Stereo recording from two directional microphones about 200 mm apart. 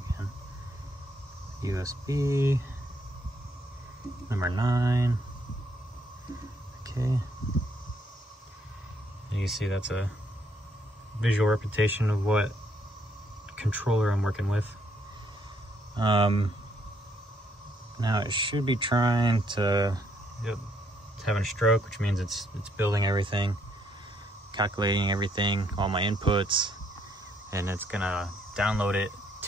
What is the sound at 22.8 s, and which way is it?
Speech, 20° right (ahead or behind).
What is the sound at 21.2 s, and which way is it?
Speech, centre (ahead or behind).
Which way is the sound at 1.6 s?
15° right (ahead or behind).